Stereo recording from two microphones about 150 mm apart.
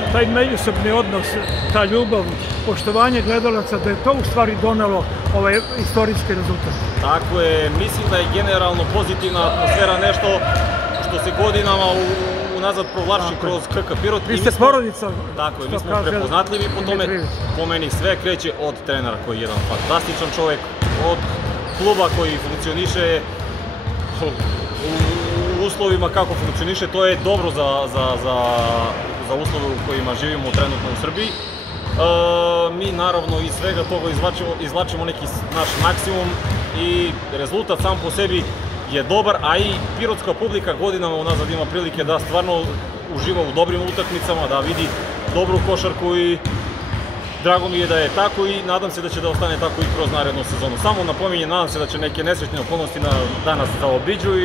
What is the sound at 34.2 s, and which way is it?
Speech, centre (ahead or behind).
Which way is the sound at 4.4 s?
10° right (ahead or behind).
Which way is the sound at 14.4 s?
15° right (ahead or behind).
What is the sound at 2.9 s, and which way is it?
Speech, 5° left (ahead or behind).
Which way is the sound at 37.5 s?
Centre (ahead or behind).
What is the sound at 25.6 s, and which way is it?
Speech, centre (ahead or behind).